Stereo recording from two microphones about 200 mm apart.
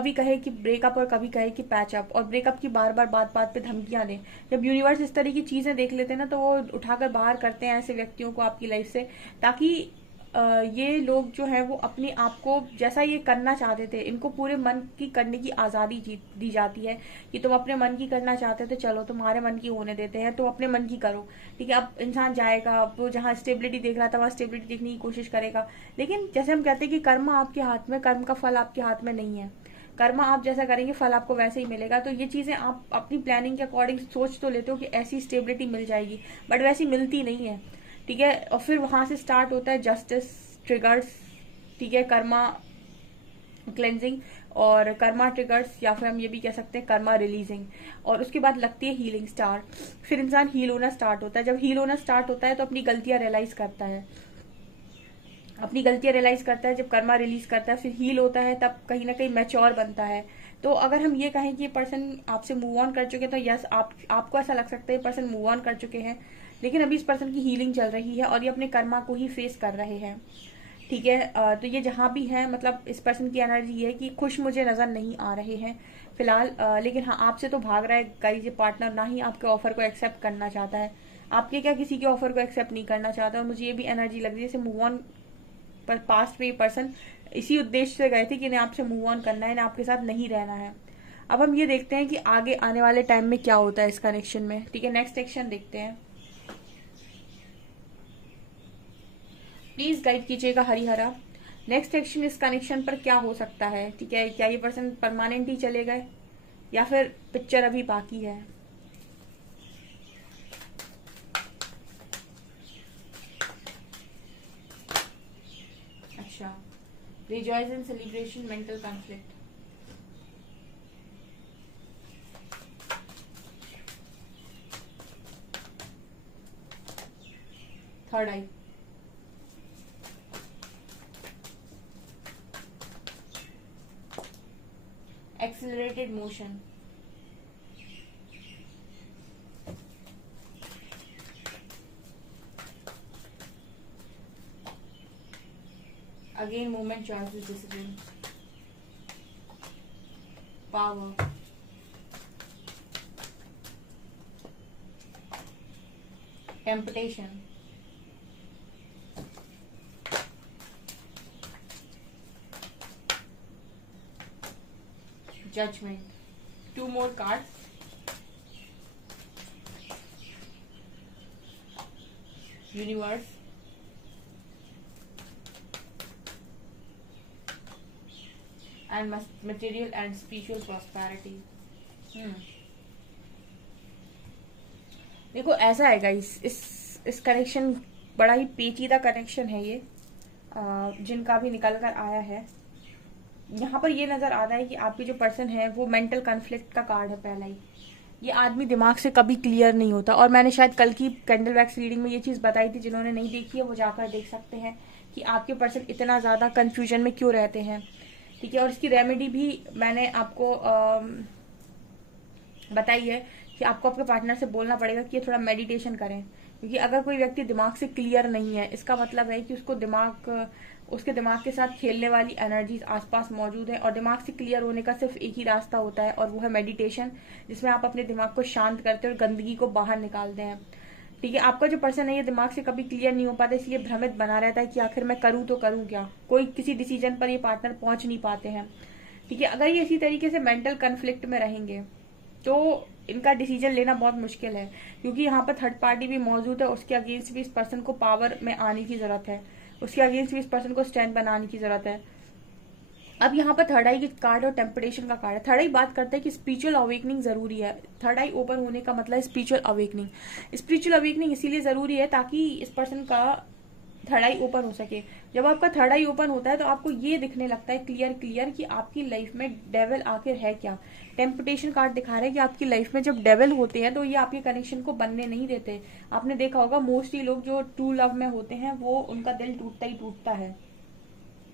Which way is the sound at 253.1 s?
45° right (ahead or behind).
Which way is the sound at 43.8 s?
50° right (ahead or behind).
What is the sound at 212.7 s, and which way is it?
A woman's voice, 50° right (ahead or behind).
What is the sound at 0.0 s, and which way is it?
A woman's voice, 45° right (ahead or behind).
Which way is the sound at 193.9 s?
45° right (ahead or behind).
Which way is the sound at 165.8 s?
40° right (ahead or behind).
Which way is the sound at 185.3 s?
50° right (ahead or behind).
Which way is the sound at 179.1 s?
40° right (ahead or behind).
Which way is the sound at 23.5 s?
45° right (ahead or behind).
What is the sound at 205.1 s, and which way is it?
A woman's voice, 45° right (ahead or behind).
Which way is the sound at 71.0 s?
45° right (ahead or behind).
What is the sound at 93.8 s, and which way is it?
A woman's voice, 50° right (ahead or behind).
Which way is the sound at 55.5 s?
45° right (ahead or behind).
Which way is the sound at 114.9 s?
20° right (ahead or behind).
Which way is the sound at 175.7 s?
25° right (ahead or behind).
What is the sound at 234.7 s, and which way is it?
A woman's voice, 45° right (ahead or behind).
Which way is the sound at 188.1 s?
45° right (ahead or behind).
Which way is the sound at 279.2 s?
35° right (ahead or behind).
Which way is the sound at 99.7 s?
50° right (ahead or behind).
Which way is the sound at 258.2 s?
45° right (ahead or behind).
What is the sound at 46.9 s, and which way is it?
A woman's voice, 45° right (ahead or behind).